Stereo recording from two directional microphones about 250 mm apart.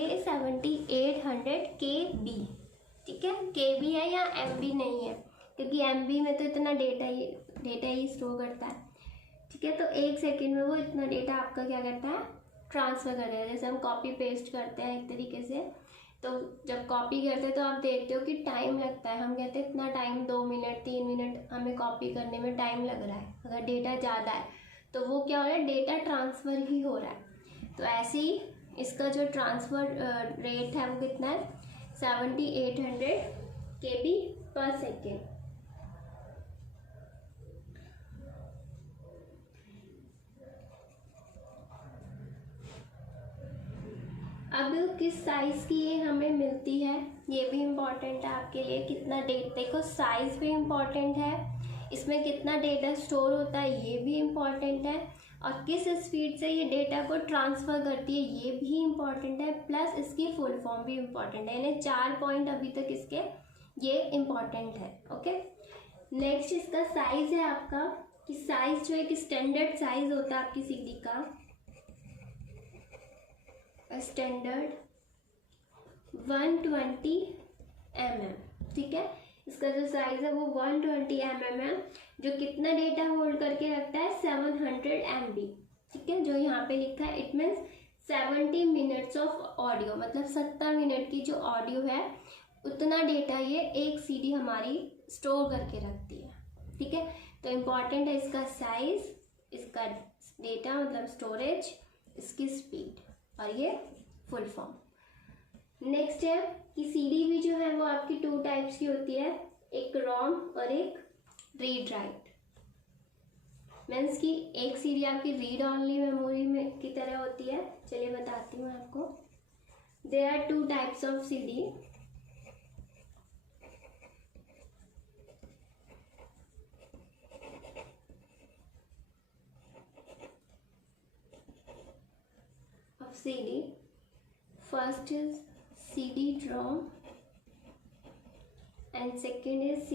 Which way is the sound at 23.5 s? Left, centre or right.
Centre.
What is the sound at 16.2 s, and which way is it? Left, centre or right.
A woman's voice, centre.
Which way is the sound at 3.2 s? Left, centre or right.
Centre.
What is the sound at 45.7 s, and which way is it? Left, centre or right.
Child singing, left.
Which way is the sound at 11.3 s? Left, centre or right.
Centre.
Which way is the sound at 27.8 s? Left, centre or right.
Centre.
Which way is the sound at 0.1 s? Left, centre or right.
Centre.